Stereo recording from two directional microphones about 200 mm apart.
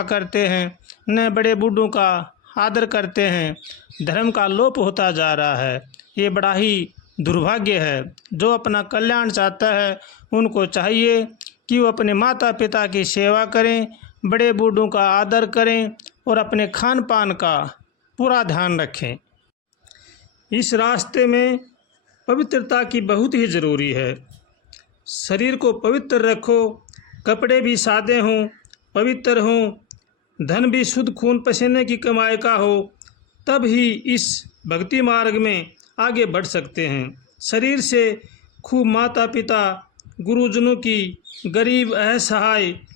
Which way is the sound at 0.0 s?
50° left (ahead or behind).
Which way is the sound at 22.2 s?
60° left (ahead or behind).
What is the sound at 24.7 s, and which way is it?
Clicking, 60° left (ahead or behind).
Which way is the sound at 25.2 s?
60° left (ahead or behind).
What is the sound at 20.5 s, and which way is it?
Speech, 60° left (ahead or behind).